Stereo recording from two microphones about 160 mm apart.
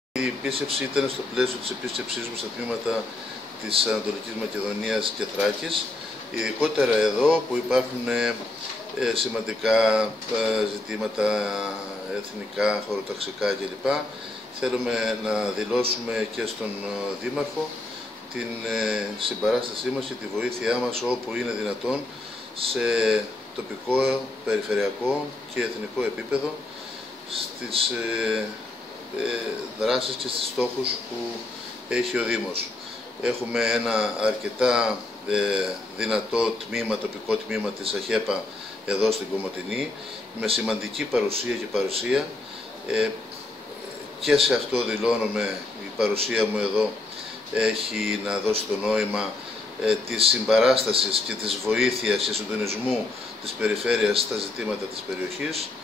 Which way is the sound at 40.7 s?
Centre (ahead or behind).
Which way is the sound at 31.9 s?
Centre (ahead or behind).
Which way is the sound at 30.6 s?
5° right (ahead or behind).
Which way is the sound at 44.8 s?
5° right (ahead or behind).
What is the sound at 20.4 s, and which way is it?
A man's voice, 5° right (ahead or behind).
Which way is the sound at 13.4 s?
5° right (ahead or behind).